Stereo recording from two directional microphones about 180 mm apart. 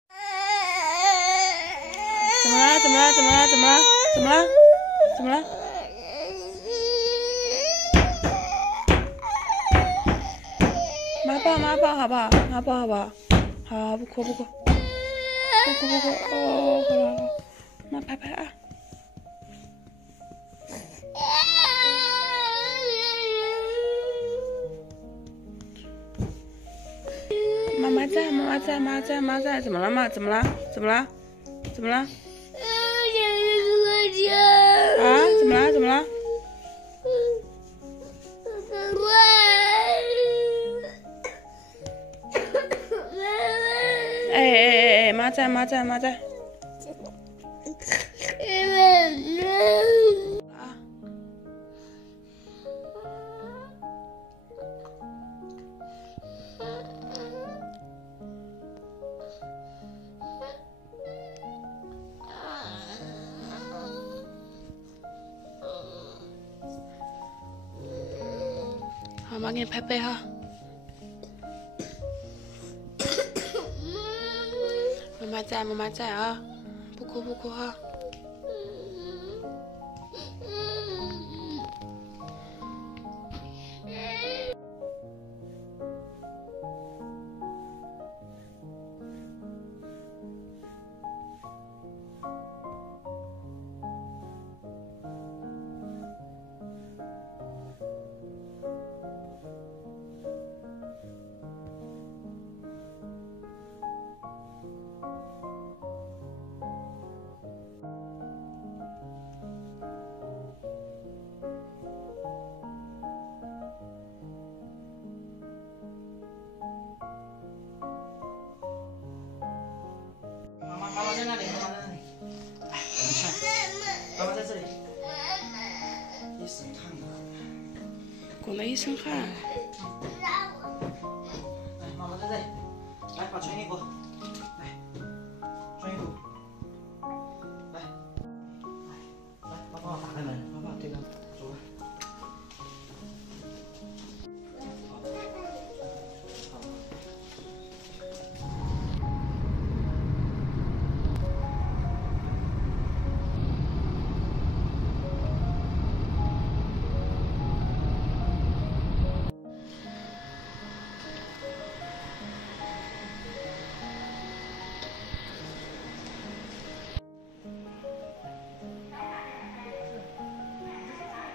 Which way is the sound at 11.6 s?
5° right (ahead or behind).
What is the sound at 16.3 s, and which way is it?
Baby cry, 20° left (ahead or behind).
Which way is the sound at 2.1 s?
5° left (ahead or behind).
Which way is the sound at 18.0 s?
Centre (ahead or behind).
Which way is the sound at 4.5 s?
10° left (ahead or behind).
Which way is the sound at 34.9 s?
25° left (ahead or behind).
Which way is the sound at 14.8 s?
Centre (ahead or behind).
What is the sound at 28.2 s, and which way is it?
A woman's voice, 10° left (ahead or behind).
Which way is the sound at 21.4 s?
Centre (ahead or behind).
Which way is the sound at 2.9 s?
5° right (ahead or behind).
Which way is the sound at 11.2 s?
25° left (ahead or behind).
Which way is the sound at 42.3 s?
20° left (ahead or behind).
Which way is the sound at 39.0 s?
15° left (ahead or behind).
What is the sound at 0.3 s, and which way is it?
Crying, 5° right (ahead or behind).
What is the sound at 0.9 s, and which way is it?
Baby cry, 5° right (ahead or behind).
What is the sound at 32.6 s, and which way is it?
Child singing, 10° left (ahead or behind).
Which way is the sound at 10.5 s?
Centre (ahead or behind).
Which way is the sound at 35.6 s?
30° left (ahead or behind).